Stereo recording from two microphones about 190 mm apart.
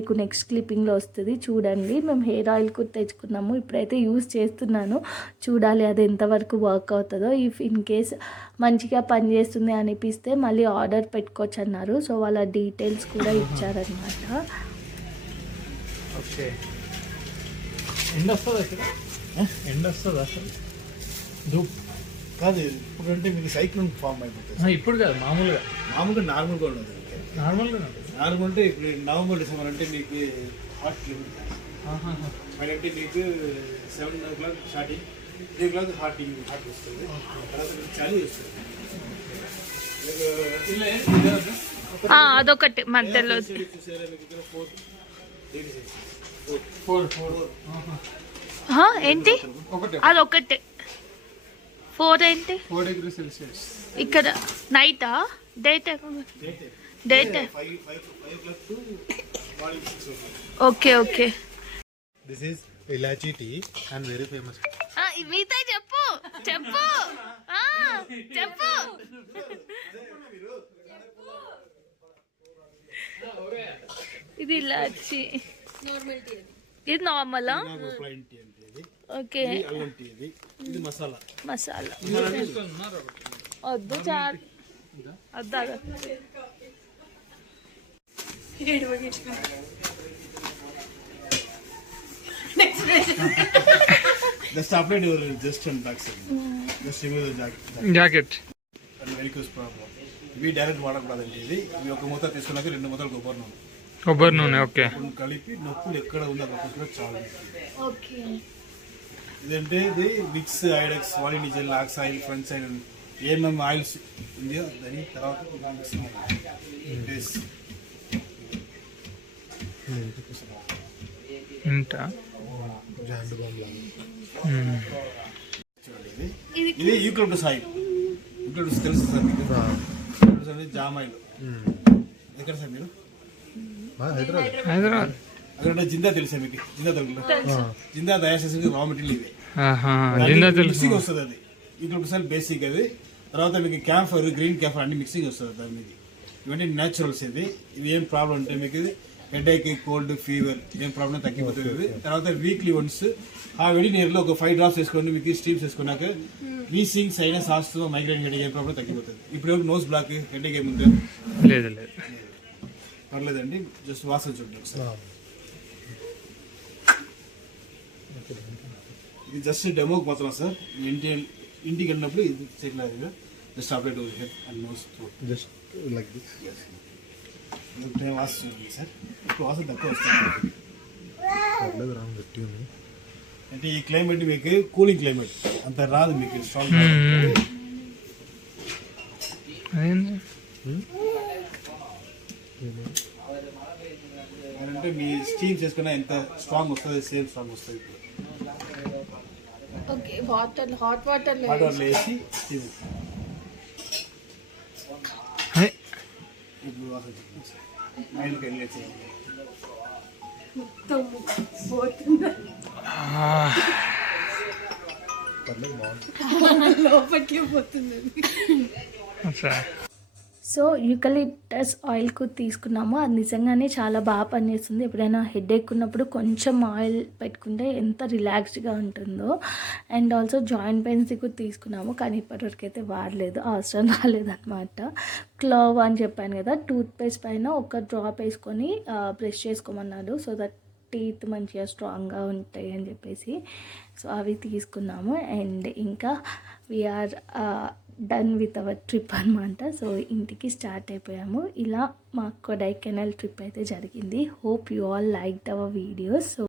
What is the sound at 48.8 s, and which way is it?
A woman's voice, 5° right (ahead or behind).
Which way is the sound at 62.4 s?
40° left (ahead or behind).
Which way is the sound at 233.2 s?
15° right (ahead or behind).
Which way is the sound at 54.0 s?
5° right (ahead or behind).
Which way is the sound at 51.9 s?
5° right (ahead or behind).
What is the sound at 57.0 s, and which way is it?
Speech, 5° right (ahead or behind).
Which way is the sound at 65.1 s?
10° right (ahead or behind).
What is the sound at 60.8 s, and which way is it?
Speech, centre (ahead or behind).